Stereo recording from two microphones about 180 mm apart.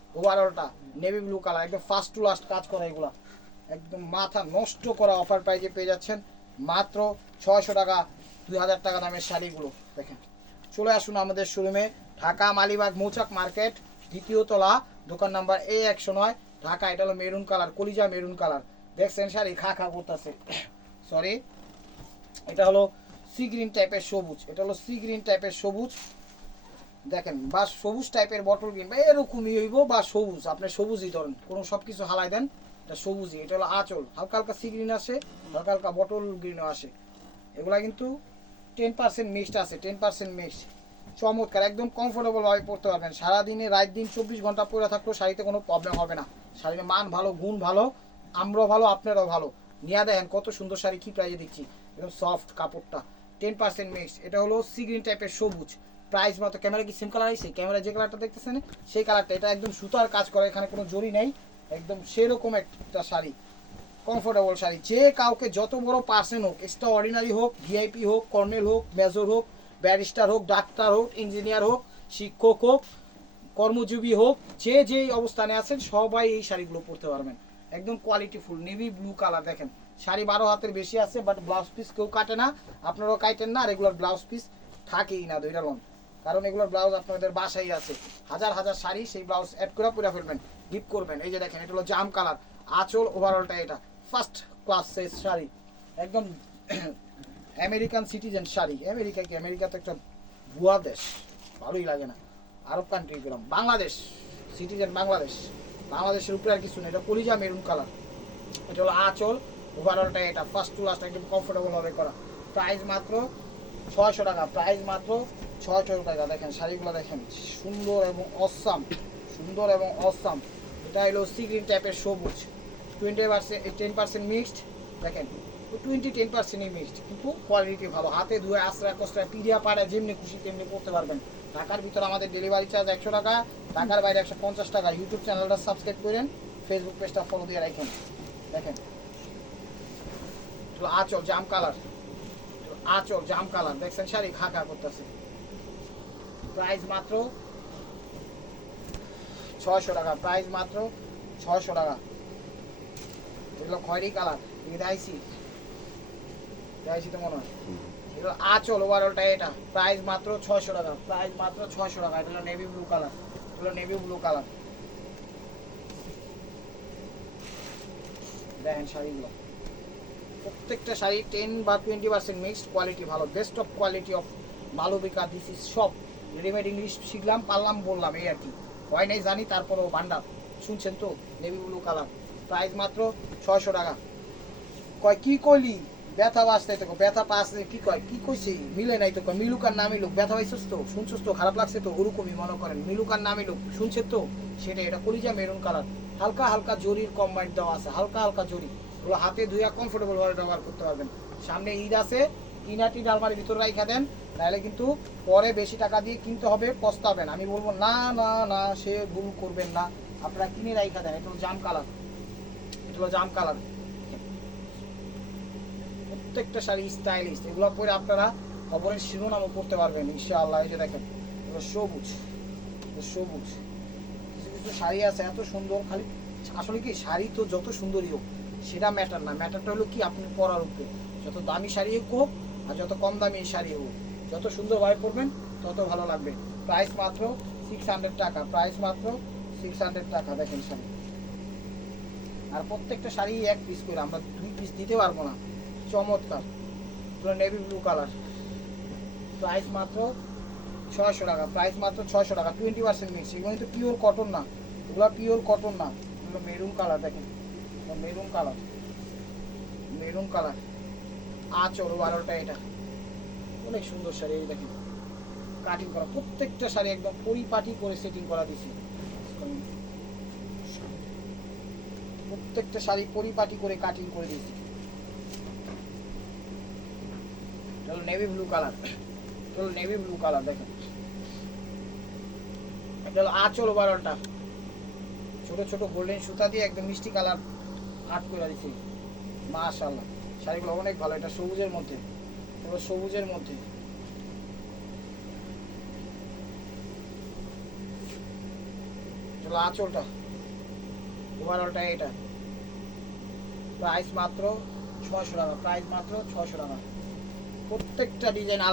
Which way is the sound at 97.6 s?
45° left (ahead or behind).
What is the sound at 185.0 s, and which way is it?
Speech, 20° left (ahead or behind).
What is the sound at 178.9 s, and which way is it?
Speech, 55° left (ahead or behind).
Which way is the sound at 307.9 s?
30° left (ahead or behind).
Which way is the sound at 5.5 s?
30° left (ahead or behind).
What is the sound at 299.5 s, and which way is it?
Speech, 25° left (ahead or behind).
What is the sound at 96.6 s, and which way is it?
Throat clearing, 65° left (ahead or behind).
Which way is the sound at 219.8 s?
30° left (ahead or behind).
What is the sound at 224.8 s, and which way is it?
A man's voice, 20° left (ahead or behind).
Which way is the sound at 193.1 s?
25° left (ahead or behind).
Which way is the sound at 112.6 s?
60° left (ahead or behind).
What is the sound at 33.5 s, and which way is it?
Speech, 30° left (ahead or behind).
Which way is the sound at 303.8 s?
35° left (ahead or behind).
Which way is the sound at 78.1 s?
55° left (ahead or behind).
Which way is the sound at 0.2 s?
25° left (ahead or behind).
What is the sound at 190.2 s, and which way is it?
Speech, 25° left (ahead or behind).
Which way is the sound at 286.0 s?
50° left (ahead or behind).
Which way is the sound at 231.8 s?
30° left (ahead or behind).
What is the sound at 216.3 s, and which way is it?
A man's voice, 30° left (ahead or behind).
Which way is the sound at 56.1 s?
35° left (ahead or behind).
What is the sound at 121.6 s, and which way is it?
A man's voice, 25° left (ahead or behind).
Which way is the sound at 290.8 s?
25° left (ahead or behind).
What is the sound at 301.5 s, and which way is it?
Speech, 35° left (ahead or behind).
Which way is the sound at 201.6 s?
45° left (ahead or behind).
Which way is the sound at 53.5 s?
45° left (ahead or behind).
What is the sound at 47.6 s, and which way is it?
Speech, 25° left (ahead or behind).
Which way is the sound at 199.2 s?
55° left (ahead or behind).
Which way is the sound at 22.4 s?
25° left (ahead or behind).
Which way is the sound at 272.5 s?
25° left (ahead or behind).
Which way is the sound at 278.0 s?
25° left (ahead or behind).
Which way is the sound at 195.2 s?
25° left (ahead or behind).